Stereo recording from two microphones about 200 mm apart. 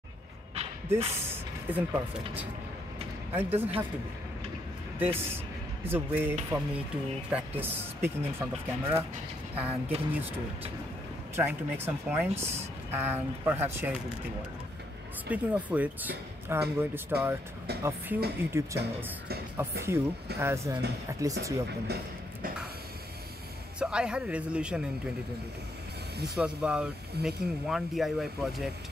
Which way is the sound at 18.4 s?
10° right (ahead or behind).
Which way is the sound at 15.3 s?
5° right (ahead or behind).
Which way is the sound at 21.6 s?
55° right (ahead or behind).